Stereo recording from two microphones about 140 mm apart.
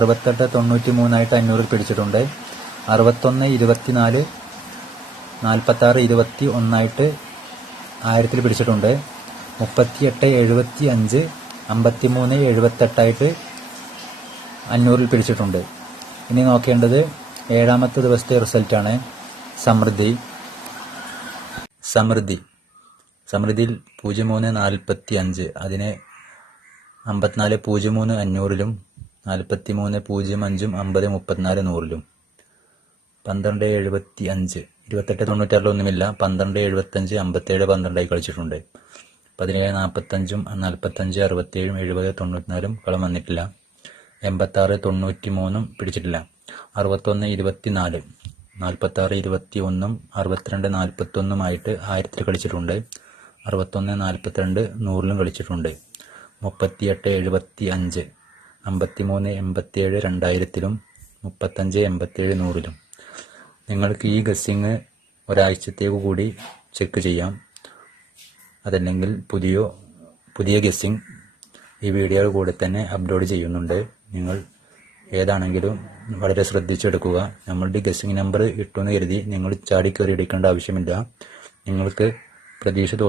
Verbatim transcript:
അറുപത്തെട്ട് തൊണ്ണൂറ്റി മൂന്നായിട്ട് അഞ്ഞൂറിൽ പിടിച്ചിട്ടുണ്ട്. അറുപത്തൊന്ന് ഇരുപത്തിനാല് നാൽപ്പത്തി ആറ് ഇരുപത്തി ഒന്നായിട്ട് ആയിരത്തിൽ പിടിച്ചിട്ടുണ്ട്. മുപ്പത്തിയെട്ട് എഴുപത്തി അഞ്ച് അമ്പത്തി മൂന്ന് എഴുപത്തെട്ടായിട്ട് അഞ്ഞൂറിൽ പിടിച്ചിട്ടുണ്ട്. ഇനി നോക്കേണ്ടത് ഏഴാമത്തെ ദിവസത്തെ റിസൾട്ടാണ്. സമൃദ്ധി സമൃദ്ധി സമൃദ്ധിയിൽ പൂജ്യം മൂന്ന് നാൽപ്പത്തി അഞ്ച് അതിനെ അമ്പത്തിനാല് പൂജ്യം മൂന്ന് അഞ്ഞൂറിലും നാൽപ്പത്തി മൂന്ന് പൂജ്യം അഞ്ചും അമ്പത് മുപ്പത്തിനാല് നൂറിലും. പന്ത്രണ്ട് എഴുപത്തി അഞ്ച് ഇരുപത്തെട്ട് തൊണ്ണൂറ്റാറിലൊന്നുമില്ല. പന്ത്രണ്ട് എഴുപത്തഞ്ച് അമ്പത്തേഴ് പന്ത്രണ്ടായി കളിച്ചിട്ടുണ്ട്. പതിനേഴ് നാൽപ്പത്തഞ്ചും നാൽപ്പത്തഞ്ച് അറുപത്തേഴും എഴുപത് തൊണ്ണൂറ്റിനാലും കളം വന്നിട്ടില്ല. എൺപത്താറ് തൊണ്ണൂറ്റി മൂന്നും പിടിച്ചിട്ടില്ല. അറുപത്തൊന്ന് ഇരുപത്തിനാല് നാൽപ്പത്താറ് ഇരുപത്തി ഒന്നും അറുപത്തിരണ്ട് നാൽപ്പത്തൊന്നുമായിട്ട് ആയിരത്തിൽ കളിച്ചിട്ടുണ്ട്. അറുപത്തൊന്ന് നാൽപ്പത്തിരണ്ട് നൂറിലും കളിച്ചിട്ടുണ്ട്. മുപ്പത്തിയെട്ട് എഴുപത്തി അഞ്ച് അമ്പത്തി മൂന്ന് എൺപത്തിയേഴ് രണ്ടായിരത്തിലും മുപ്പത്തഞ്ച് എൺപത്തിയേഴ് നൂറിലും. നിങ്ങൾക്ക് ഈ ഗസ്സിങ് ഒരാഴ്ചത്തേക്ക് കൂടി ചെക്ക് ചെയ്യാം. അതല്ലെങ്കിൽ പുതിയ പുതിയ ഗസ്സിങ് ഈ വീഡിയോയുടെ കൂടെ തന്നെ അപ്ലോഡ് ചെയ്യുന്നുണ്ട്. നിങ്ങൾ ഏതാണെങ്കിലും വളരെ ശ്രദ്ധിച്ചെടുക്കുക. നമ്മളുടെ ഗസ്സിങ് നമ്പർ ഇട്ടുമെന്ന് കരുതി നിങ്ങൾ ചാടിക്കയറി എടുക്കേണ്ട ആവശ്യമില്ല. നിങ്ങൾക്ക് പ്രതീക്ഷ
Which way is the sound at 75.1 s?
30° right (ahead or behind).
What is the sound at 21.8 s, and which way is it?
Speech, 30° right (ahead or behind).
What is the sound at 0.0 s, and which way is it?
Speech, 35° right (ahead or behind).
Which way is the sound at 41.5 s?
35° right (ahead or behind).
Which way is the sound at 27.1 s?
30° right (ahead or behind).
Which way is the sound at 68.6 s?
35° right (ahead or behind).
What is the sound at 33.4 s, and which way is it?
Speech, 35° right (ahead or behind).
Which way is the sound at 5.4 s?
40° right (ahead or behind).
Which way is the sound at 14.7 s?
35° right (ahead or behind).